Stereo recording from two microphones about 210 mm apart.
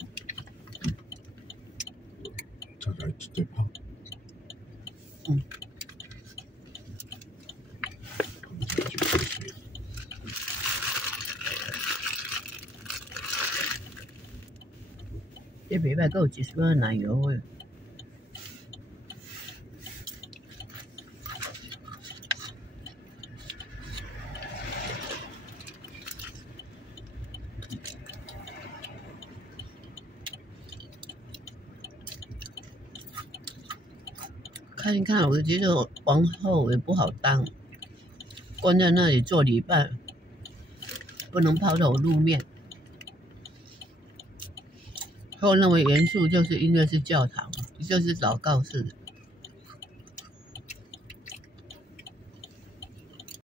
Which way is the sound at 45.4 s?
20° right (ahead or behind).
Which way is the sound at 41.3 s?
20° right (ahead or behind).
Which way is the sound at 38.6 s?
20° right (ahead or behind).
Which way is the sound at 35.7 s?
20° right (ahead or behind).